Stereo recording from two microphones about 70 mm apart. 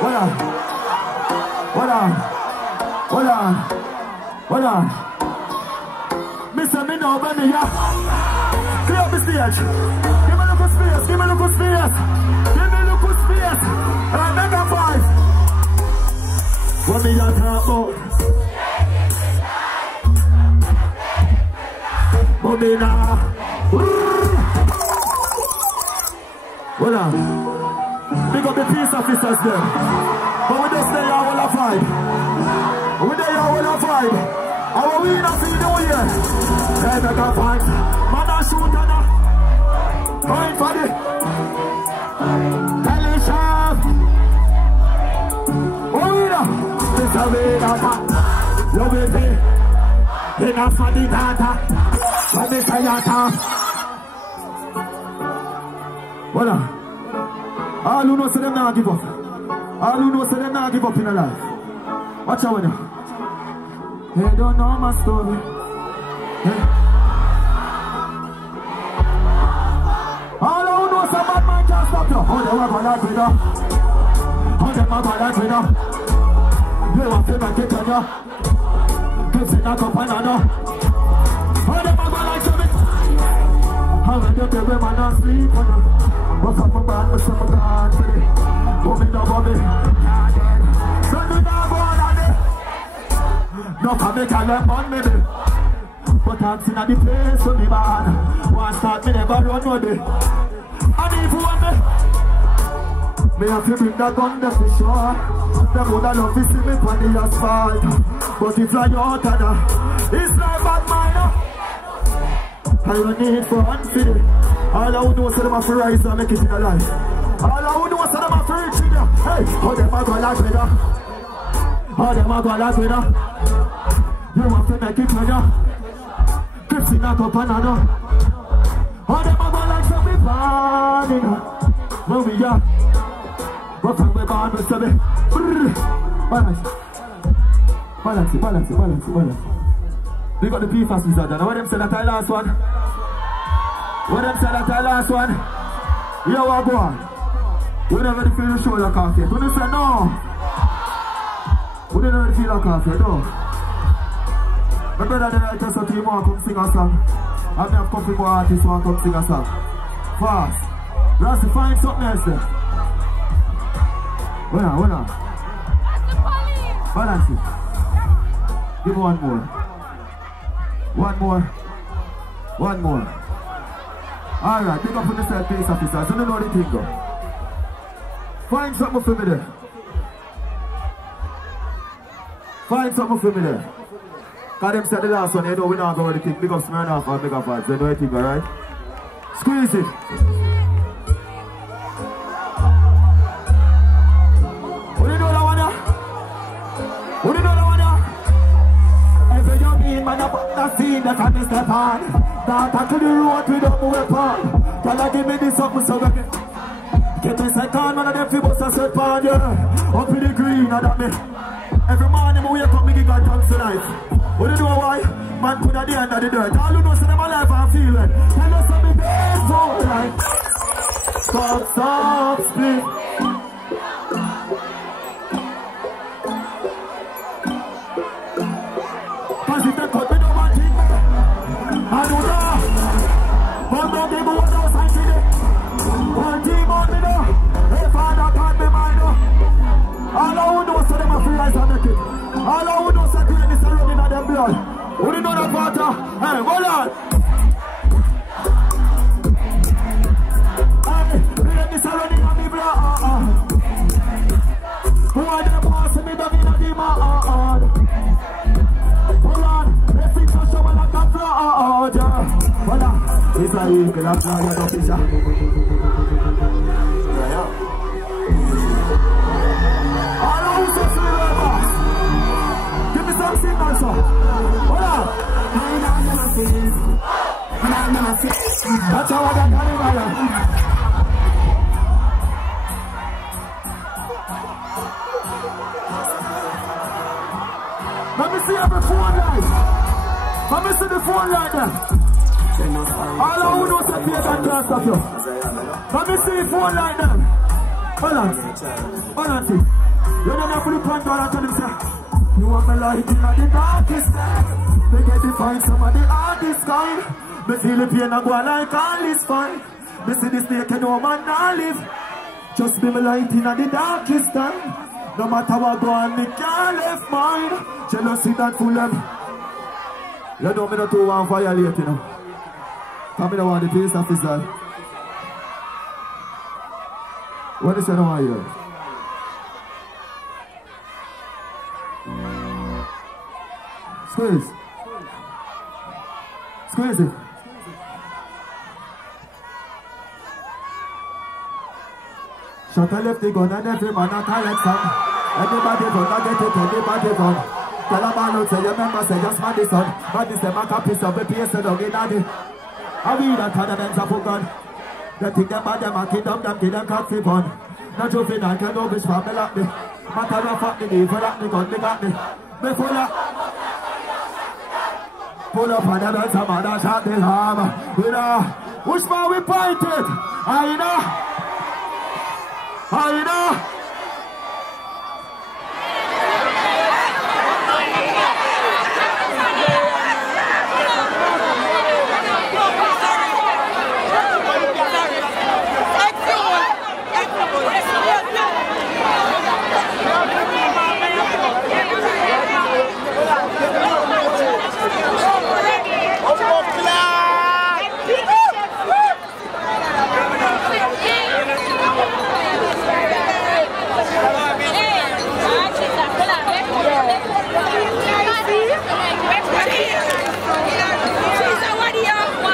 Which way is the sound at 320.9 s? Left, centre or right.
Left.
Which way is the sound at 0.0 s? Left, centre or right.
Left.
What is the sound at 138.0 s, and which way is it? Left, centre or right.
Speech, left.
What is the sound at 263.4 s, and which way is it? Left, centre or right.
Speech, left.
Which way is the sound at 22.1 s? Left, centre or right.
Left.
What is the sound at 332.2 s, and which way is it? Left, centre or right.
Music, left.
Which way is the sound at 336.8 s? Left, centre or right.
Left.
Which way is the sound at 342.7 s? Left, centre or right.
Left.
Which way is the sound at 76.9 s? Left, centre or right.
Left.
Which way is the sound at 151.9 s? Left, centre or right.
Left.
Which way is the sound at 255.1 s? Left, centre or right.
Left.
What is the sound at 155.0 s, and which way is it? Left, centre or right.
Music, left.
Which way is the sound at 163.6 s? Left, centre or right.
Left.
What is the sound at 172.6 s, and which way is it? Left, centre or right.
Speech, left.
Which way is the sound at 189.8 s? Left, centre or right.
Left.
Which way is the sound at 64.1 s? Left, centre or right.
Left.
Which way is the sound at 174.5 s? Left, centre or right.
Left.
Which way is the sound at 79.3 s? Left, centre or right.
Left.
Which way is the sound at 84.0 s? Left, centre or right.
Left.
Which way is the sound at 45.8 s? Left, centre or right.
Left.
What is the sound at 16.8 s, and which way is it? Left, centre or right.
Music, left.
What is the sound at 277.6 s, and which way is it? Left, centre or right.
Music, left.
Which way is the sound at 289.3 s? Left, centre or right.
Left.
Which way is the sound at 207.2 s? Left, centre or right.
Left.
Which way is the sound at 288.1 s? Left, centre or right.
Left.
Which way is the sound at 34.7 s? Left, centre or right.
Left.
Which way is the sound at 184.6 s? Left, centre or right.
Left.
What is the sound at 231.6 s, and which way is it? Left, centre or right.
Music, left.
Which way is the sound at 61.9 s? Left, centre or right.
Left.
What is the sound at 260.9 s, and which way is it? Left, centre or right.
Music, left.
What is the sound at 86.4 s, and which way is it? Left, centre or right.
Music, left.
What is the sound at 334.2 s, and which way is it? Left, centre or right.
Speech, left.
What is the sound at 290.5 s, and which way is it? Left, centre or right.
Music, left.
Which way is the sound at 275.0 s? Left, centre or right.
Left.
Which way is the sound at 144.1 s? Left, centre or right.
Left.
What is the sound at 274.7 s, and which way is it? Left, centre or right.
Music, left.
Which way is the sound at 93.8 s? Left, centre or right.
Left.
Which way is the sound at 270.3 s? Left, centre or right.
Left.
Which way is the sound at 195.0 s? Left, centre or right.
Left.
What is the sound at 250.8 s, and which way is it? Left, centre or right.
Music, left.